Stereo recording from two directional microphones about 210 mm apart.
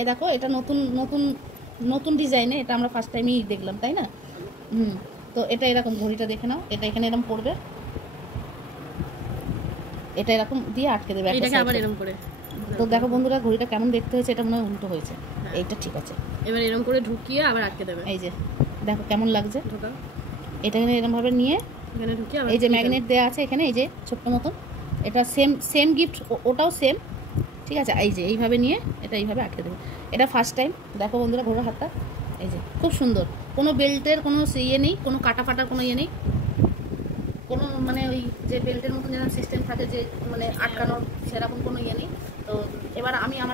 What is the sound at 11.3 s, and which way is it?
Speech, 60° right (ahead or behind).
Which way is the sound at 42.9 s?
10° right (ahead or behind).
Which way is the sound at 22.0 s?
45° right (ahead or behind).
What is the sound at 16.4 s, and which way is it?
Speech, 60° right (ahead or behind).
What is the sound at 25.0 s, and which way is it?
A woman's voice, 35° right (ahead or behind).